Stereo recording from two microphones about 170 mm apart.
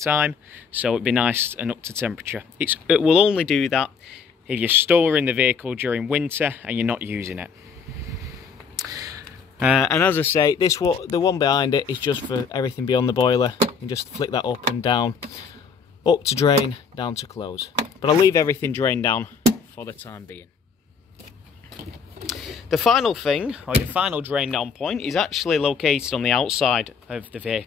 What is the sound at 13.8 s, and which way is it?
Speech, 20° left (ahead or behind).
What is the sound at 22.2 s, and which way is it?
Speech, centre (ahead or behind).